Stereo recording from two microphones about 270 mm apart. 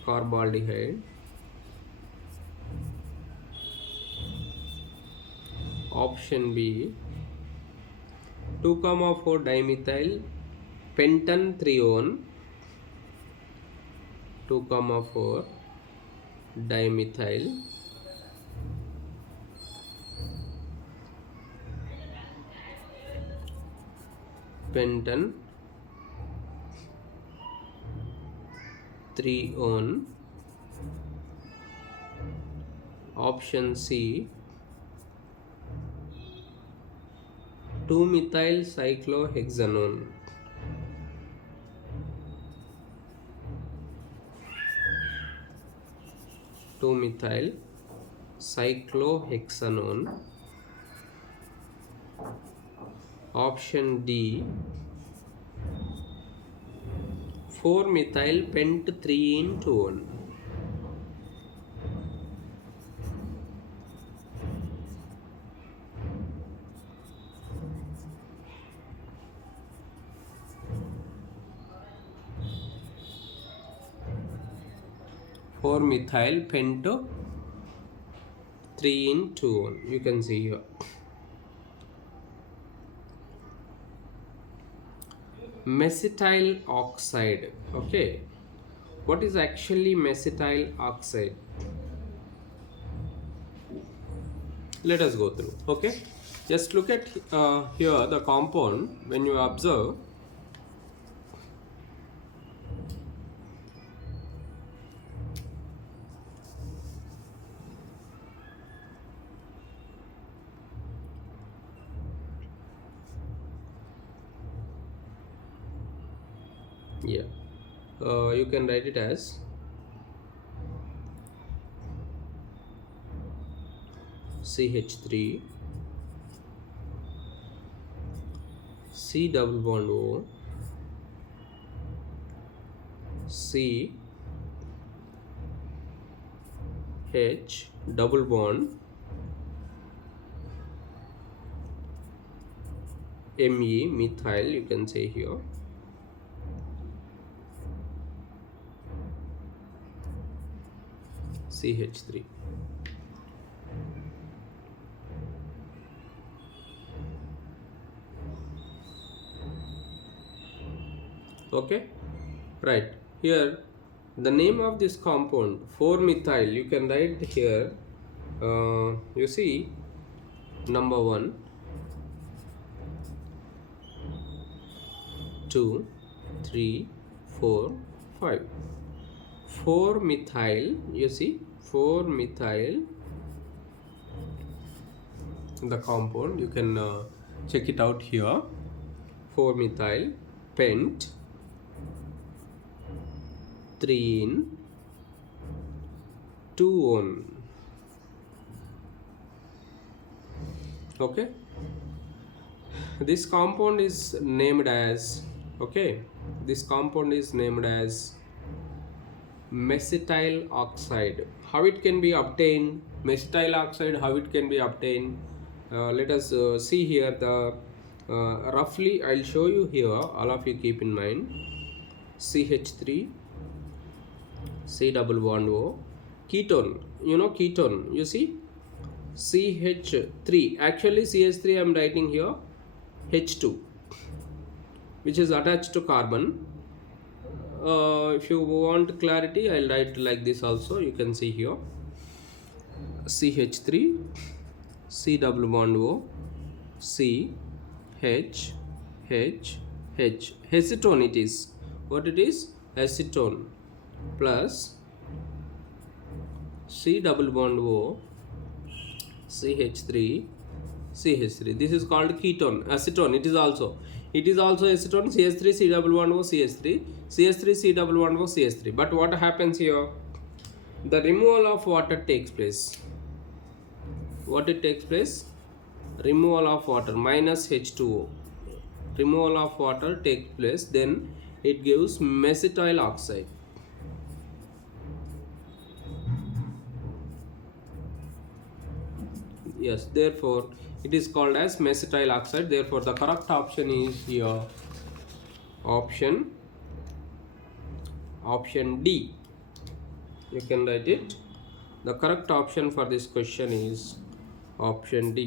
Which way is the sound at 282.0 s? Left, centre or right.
Left.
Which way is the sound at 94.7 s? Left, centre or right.
Left.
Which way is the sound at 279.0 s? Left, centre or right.
Left.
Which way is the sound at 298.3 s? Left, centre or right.
Left.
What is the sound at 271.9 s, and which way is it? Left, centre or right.
Speech, left.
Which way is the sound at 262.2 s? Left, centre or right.
Left.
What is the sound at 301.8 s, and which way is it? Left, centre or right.
Speech, left.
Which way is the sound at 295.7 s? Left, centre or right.
Left.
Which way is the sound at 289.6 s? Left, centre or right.
Left.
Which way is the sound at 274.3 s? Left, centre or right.
Left.